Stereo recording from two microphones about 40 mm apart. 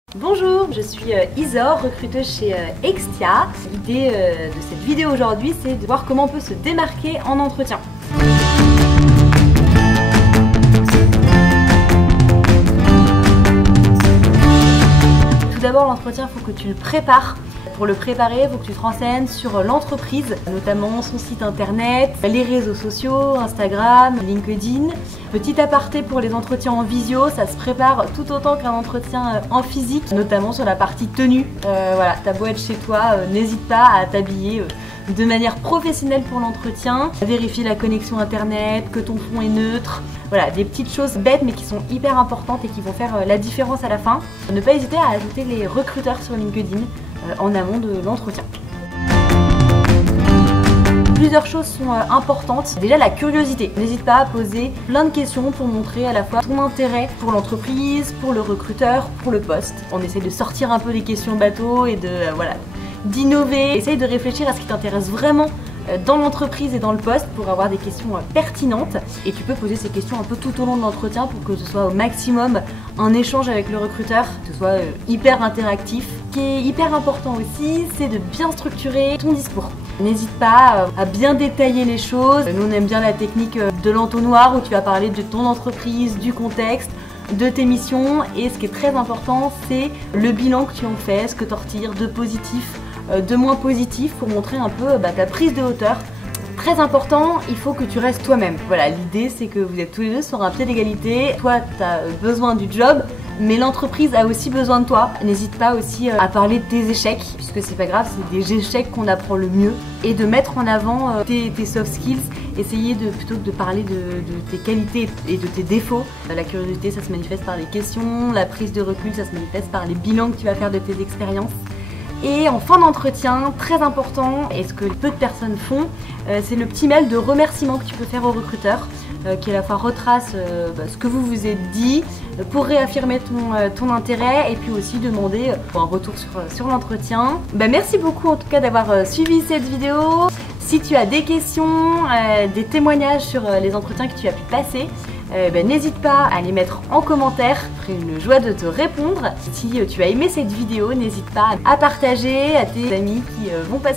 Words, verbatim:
Bonjour, je suis Isor, recruteuse chez Extia. L'idée de cette vidéo aujourd'hui, c'est de voir comment on peut se démarquer en entretien. Tout d'abord, l'entretien, il faut que tu le prépares. Pour le préparer, il faut que tu te renseignes sur l'entreprise, notamment son site internet, les réseaux sociaux, Instagram, LinkedIn. Petit aparté pour les entretiens en visio, ça se prépare tout autant qu'un entretien en physique, notamment sur la partie tenue. Euh, voilà, t'as beau être chez toi, euh, n'hésite pas à t'habiller euh, de manière professionnelle pour l'entretien. Vérifier la connexion internet, que ton fond est neutre. Voilà, des petites choses bêtes mais qui sont hyper importantes et qui vont faire euh, la différence à la fin. Ne pas hésiter à ajouter les recruteurs sur LinkedIn euh, en amont de l'entretien. Plusieurs choses sont euh, importantes. Déjà la curiosité. N'hésite pas à poser plein de questions pour montrer à la fois ton intérêt pour l'entreprise, pour le recruteur, pour le poste. On essaie de sortir un peu des questions bateau et de euh, voilà, d'innover. Essaye de réfléchir à ce qui t'intéresse vraiment euh, dans l'entreprise et dans le poste pour avoir des questions euh, pertinentes. Et tu peux poser ces questions un peu tout au long de l'entretien pour que ce soit au maximum un échange avec le recruteur, que ce soit euh, hyper interactif. Ce qui est hyper important aussi, c'est de bien structurer ton discours. N'hésite pas à bien détailler les choses. Nous, on aime bien la technique de l'entonnoir où tu vas parler de ton entreprise, du contexte, de tes missions. Et ce qui est très important, c'est le bilan que tu en fais, ce que tu en retires de positif, de moins positif, pour montrer un peu bah, ta prise de hauteur. Très important, il faut que tu restes toi-même. Voilà, l'idée, c'est que vous êtes tous les deux sur un pied d'égalité. Toi, tu as besoin du job, mais l'entreprise a aussi besoin de toi. N'hésite pas aussi à parler de tes échecs, puisque c'est pas grave, c'est des échecs qu'on apprend le mieux. Et de mettre en avant tes, tes soft skills, essayer de, plutôt que de parler de, de tes qualités et de tes défauts. La curiosité, ça se manifeste par les questions, la prise de recul, ça se manifeste par les bilans que tu vas faire de tes expériences. Et en fin d'entretien, très important, et ce que peu de personnes font, euh, c'est le petit mail de remerciement que tu peux faire au recruteur, euh, qui à la fois retrace euh, bah, ce que vous vous êtes dit, euh, pour réaffirmer ton, euh, ton intérêt, et puis aussi demander euh, pour un retour sur, sur l'entretien. Bah, merci beaucoup en tout cas d'avoir euh, suivi cette vidéo. Si tu as des questions, euh, des témoignages sur euh, les entretiens que tu as pu passer, Euh, ben, n'hésite pas à les mettre en commentaire, je ferai une joie de te répondre. Si tu as aimé cette vidéo, n'hésite pas à partager à tes amis qui euh, vont passer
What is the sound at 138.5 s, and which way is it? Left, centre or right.
Speech, centre.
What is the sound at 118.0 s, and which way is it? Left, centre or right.
A woman's voice, centre.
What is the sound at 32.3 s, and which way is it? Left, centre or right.
A woman's voice, centre.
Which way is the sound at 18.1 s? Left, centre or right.
Centre.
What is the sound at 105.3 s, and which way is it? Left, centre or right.
A woman's voice, left.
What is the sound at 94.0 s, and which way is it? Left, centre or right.
A woman's voice, centre.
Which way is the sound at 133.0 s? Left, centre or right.
Left.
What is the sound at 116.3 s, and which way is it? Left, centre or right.
Speech, left.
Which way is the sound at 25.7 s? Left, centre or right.
Centre.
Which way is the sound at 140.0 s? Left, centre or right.
Centre.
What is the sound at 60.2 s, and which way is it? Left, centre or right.
A woman's voice, left.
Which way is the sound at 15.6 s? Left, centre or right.
Centre.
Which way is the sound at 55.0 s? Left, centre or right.
Centre.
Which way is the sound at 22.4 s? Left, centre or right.
Left.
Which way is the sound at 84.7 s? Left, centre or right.
Centre.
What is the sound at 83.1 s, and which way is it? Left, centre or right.
A woman's voice, centre.